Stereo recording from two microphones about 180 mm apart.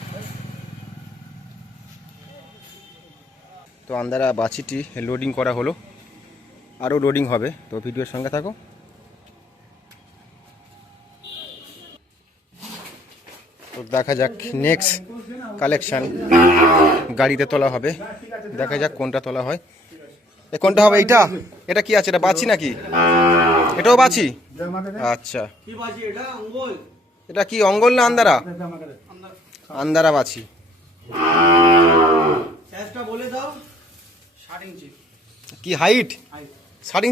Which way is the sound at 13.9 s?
20° left (ahead or behind).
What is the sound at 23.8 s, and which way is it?
A man's voice, centre (ahead or behind).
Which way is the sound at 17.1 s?
Centre (ahead or behind).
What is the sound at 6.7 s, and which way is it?
Speech, 15° left (ahead or behind).